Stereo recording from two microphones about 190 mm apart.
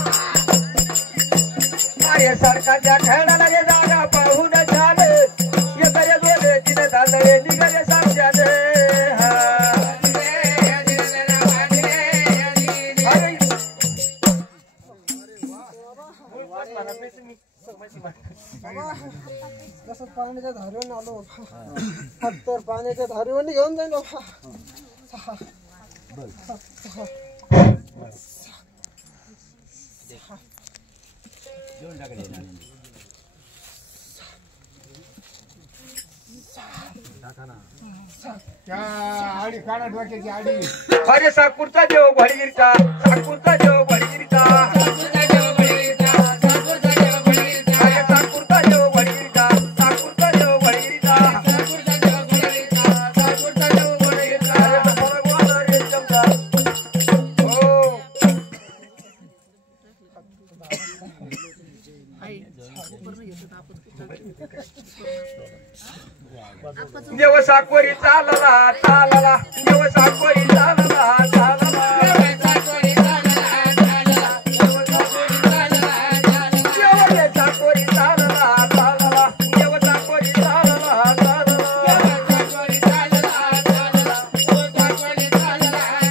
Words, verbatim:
अरे सरकारच्या खेळाला जे जागा पाहून झाले एकडे दोले तिने तांदळे निघाले साक्षात कसं पाण्याच्या धारेवर आलो तर पाण्याच्या धारेवर घेऊन जाईल अरे साकूरचा देव घोडगिरीचा साकूरचा देव घोडगिरीचा देव साकोरी चालला चालला देव साकोरी चालला चालला साकोरी चालला देव साकोरी चालला चालला देव साकोरी चालला चालला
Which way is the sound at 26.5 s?
15° right (ahead or behind).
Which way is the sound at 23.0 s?
15° right (ahead or behind).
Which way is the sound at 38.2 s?
10° right (ahead or behind).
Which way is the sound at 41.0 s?
60° left (ahead or behind).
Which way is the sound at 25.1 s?
10° right (ahead or behind).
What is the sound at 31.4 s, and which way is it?
Music, 30° left (ahead or behind).